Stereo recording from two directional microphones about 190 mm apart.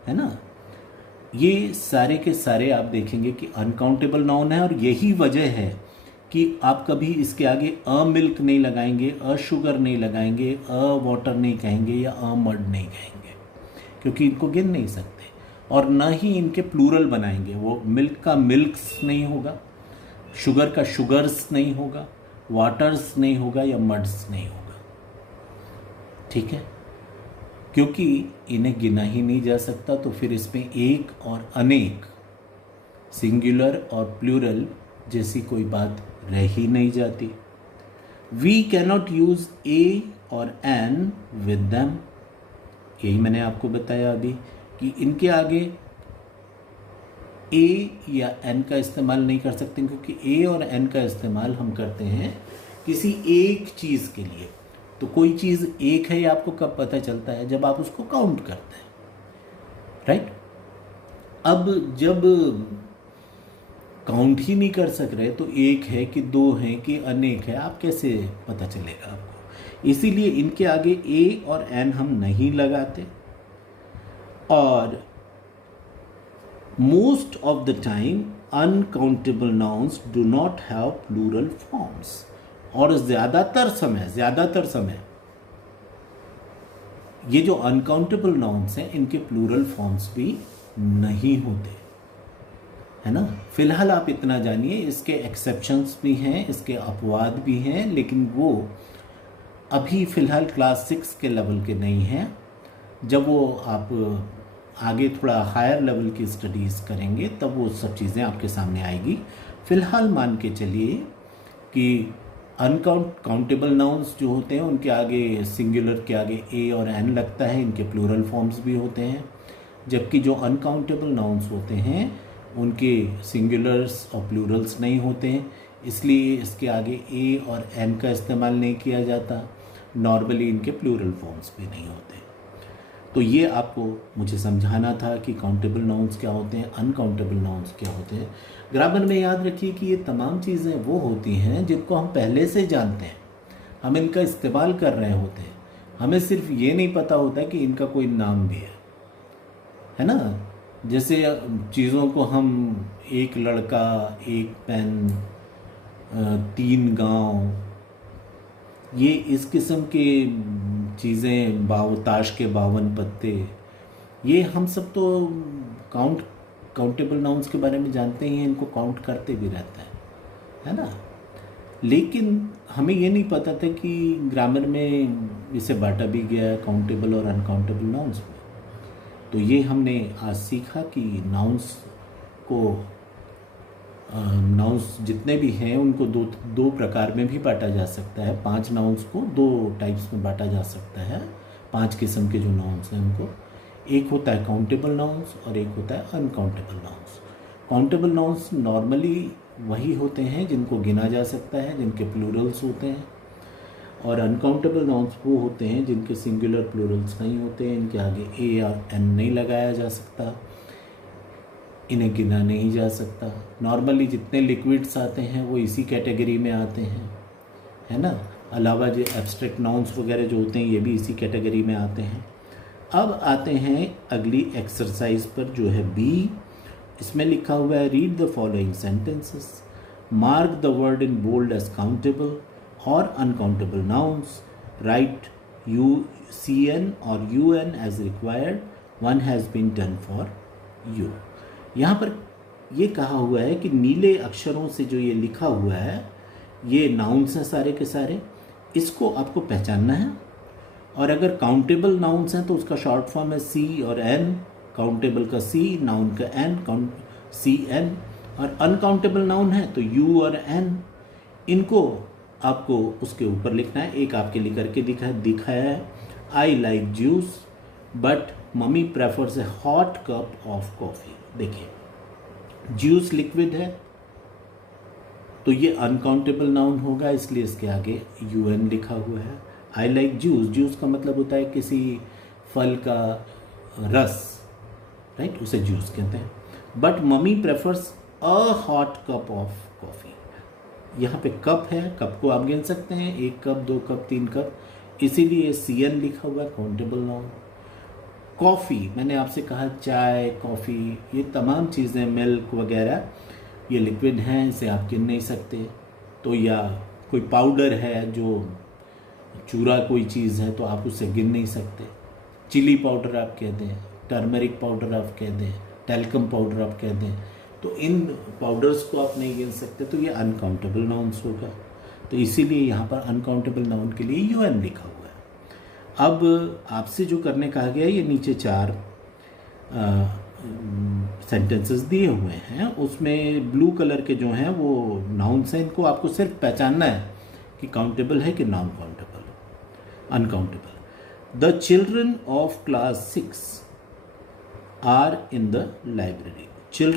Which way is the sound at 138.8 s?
60° left (ahead or behind).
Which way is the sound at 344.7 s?
55° left (ahead or behind).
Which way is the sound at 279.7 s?
55° left (ahead or behind).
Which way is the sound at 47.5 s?
60° left (ahead or behind).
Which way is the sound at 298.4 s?
55° left (ahead or behind).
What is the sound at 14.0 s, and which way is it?
Speech, 55° left (ahead or behind).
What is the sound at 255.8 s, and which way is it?
Speech, 55° left (ahead or behind).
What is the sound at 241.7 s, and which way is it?
Speech, 55° left (ahead or behind).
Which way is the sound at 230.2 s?
55° left (ahead or behind).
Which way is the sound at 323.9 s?
60° left (ahead or behind).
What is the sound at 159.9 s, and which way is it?
Speech, 55° left (ahead or behind).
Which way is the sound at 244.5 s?
55° left (ahead or behind).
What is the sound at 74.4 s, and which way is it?
Speech, 55° left (ahead or behind).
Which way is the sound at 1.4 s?
55° left (ahead or behind).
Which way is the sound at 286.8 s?
55° left (ahead or behind).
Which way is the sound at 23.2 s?
60° left (ahead or behind).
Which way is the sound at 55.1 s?
60° left (ahead or behind).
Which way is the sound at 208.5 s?
60° left (ahead or behind).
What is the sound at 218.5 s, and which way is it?
Speech, 60° left (ahead or behind).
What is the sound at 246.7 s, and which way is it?
Speech, 55° left (ahead or behind).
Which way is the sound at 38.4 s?
55° left (ahead or behind).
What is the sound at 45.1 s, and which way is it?
Speech, 55° left (ahead or behind).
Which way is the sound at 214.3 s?
60° left (ahead or behind).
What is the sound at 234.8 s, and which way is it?
Speech, 55° left (ahead or behind).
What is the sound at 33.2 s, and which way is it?
Speech, 55° left (ahead or behind).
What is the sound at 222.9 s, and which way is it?
Speech, 55° left (ahead or behind).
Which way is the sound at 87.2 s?
60° left (ahead or behind).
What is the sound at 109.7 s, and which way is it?
Speech, 60° left (ahead or behind).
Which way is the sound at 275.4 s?
55° left (ahead or behind).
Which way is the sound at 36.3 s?
60° left (ahead or behind).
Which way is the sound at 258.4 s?
55° left (ahead or behind).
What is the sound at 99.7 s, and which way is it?
Speech, 60° left (ahead or behind).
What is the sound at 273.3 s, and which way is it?
Speech, 55° left (ahead or behind).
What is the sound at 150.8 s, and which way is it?
Speech, 60° left (ahead or behind).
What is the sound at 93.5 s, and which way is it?
Speech, 60° left (ahead or behind).